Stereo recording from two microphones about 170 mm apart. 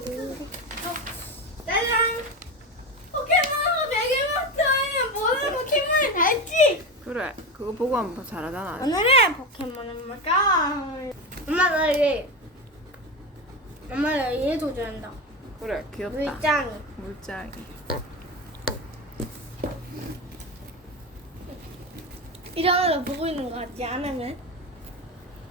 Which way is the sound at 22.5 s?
35° right (ahead or behind).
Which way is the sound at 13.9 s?
10° right (ahead or behind).